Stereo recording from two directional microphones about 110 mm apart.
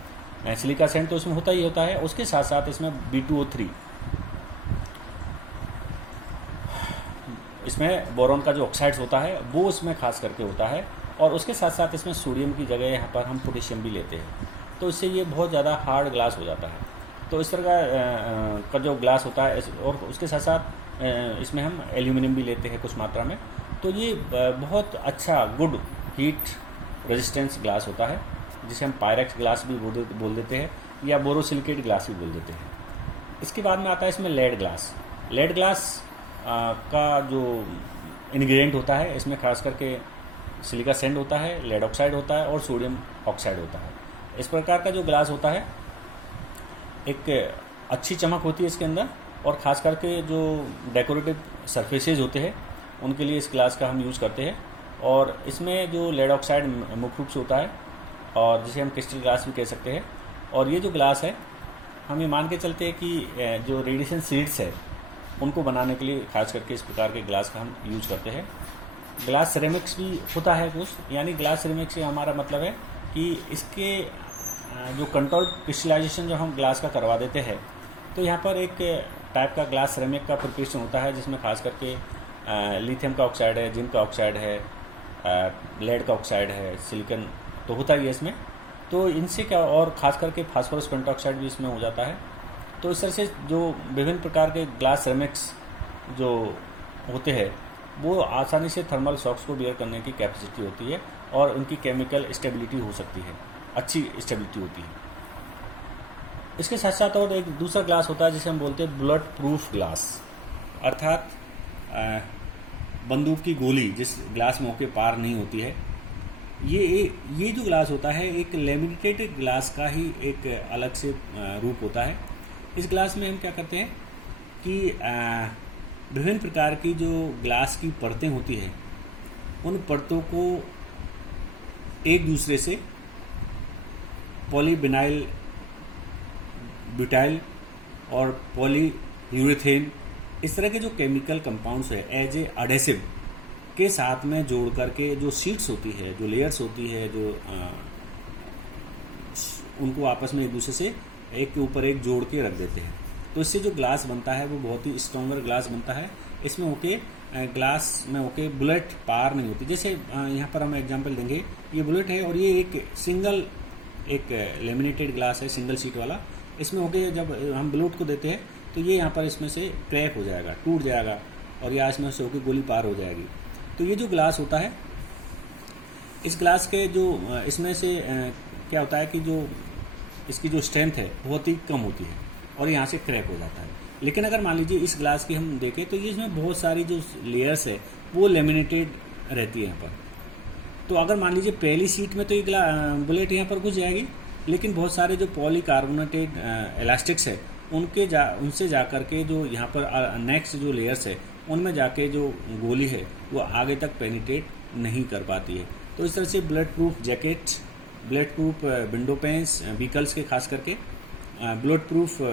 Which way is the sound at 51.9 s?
90° right.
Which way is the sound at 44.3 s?
60° right (ahead or behind).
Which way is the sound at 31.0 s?
65° right (ahead or behind).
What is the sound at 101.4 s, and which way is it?
Speech, 80° right.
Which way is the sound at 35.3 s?
70° right (ahead or behind).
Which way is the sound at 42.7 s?
80° right.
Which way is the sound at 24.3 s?
75° right (ahead or behind).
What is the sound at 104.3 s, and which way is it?
A man's voice, 90° right.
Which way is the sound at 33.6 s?
55° right (ahead or behind).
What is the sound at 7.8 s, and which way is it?
Speech, 85° right.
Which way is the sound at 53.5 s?
70° right (ahead or behind).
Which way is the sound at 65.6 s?
65° right (ahead or behind).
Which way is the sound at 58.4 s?
75° right (ahead or behind).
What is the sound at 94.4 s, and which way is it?
Speech, 70° right (ahead or behind).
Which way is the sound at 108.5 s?
90° right.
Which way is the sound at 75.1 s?
90° right.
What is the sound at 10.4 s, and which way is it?
Speech, 90° right.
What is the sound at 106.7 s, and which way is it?
Speech, 60° right (ahead or behind).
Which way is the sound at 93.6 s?
80° right.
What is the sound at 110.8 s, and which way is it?
A man's voice, 90° right.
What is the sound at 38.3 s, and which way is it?
Speech, 65° right (ahead or behind).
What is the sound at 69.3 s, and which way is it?
Speech, 70° right (ahead or behind).